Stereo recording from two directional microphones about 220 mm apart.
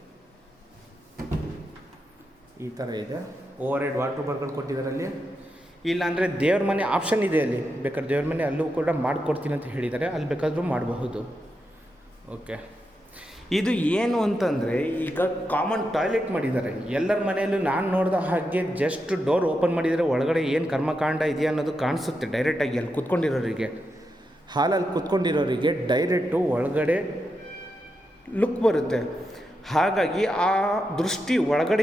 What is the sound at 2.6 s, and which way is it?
Speech, 15° right (ahead or behind).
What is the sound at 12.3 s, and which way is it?
A man's voice, 5° right (ahead or behind).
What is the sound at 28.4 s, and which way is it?
A man's voice, 5° left (ahead or behind).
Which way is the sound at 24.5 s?
20° right (ahead or behind).